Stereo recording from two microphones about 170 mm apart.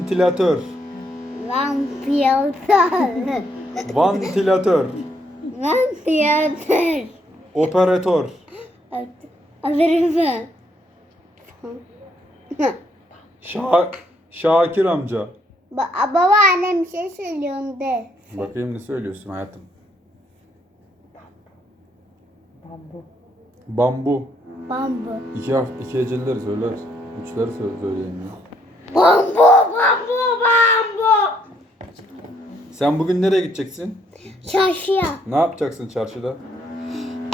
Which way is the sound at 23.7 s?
15° right (ahead or behind).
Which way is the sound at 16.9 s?
10° right (ahead or behind).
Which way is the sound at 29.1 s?
10° left (ahead or behind).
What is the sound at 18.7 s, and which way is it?
Speech, 10° right (ahead or behind).